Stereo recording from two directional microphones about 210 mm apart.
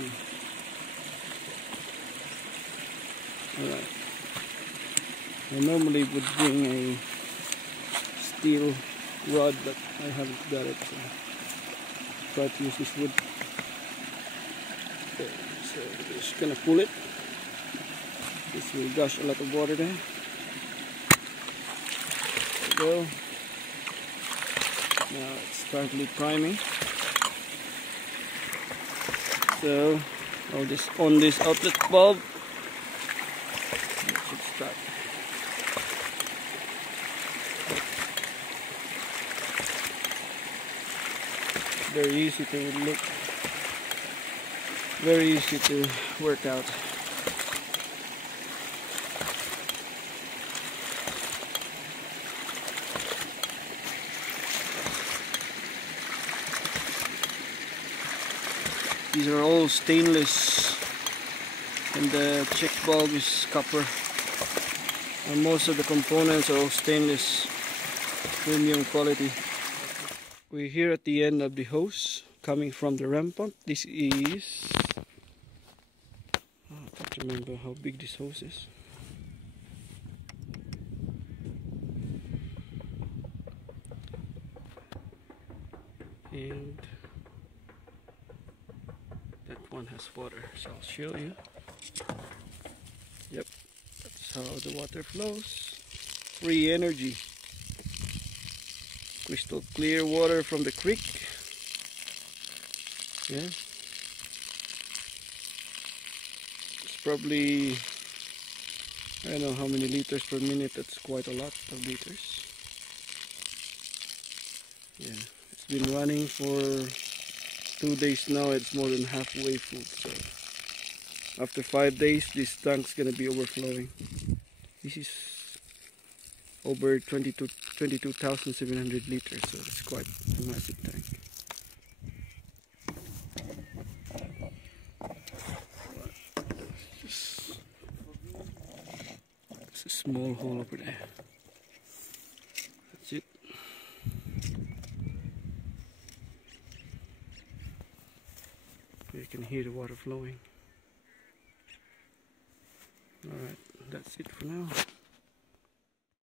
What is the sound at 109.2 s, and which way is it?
Speech, centre (ahead or behind).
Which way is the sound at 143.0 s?
25° right (ahead or behind).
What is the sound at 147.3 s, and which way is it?
Rodents, 55° right (ahead or behind).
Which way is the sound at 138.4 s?
10° right (ahead or behind).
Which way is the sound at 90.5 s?
10° right (ahead or behind).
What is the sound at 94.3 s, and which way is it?
Speech, 5° right (ahead or behind).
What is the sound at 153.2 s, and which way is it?
Wild animals, 5° right (ahead or behind).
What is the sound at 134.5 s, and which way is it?
Vehicle, 20° right (ahead or behind).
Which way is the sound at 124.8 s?
15° right (ahead or behind).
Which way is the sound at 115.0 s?
Centre (ahead or behind).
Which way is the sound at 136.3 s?
20° right (ahead or behind).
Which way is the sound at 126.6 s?
5° right (ahead or behind).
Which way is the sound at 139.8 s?
10° right (ahead or behind).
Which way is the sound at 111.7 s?
5° left (ahead or behind).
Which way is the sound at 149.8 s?
5° right (ahead or behind).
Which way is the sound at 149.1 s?
5° right (ahead or behind).